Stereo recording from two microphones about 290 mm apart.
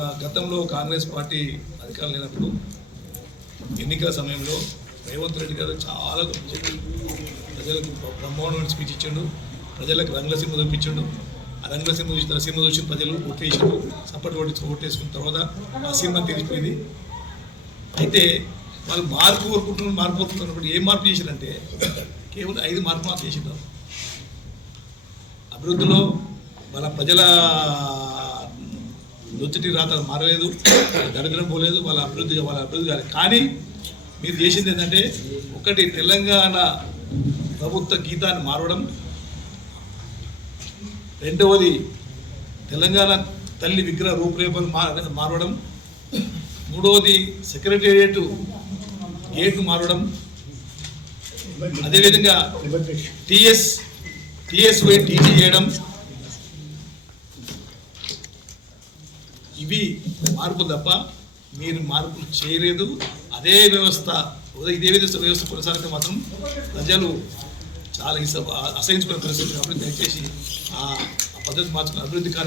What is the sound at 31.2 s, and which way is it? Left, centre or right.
A man's voice, centre.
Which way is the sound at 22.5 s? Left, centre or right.
Centre.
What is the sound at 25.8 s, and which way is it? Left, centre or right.
A man's voice, centre.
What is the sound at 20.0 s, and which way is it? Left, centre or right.
A man's voice, centre.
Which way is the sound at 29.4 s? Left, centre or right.
Centre.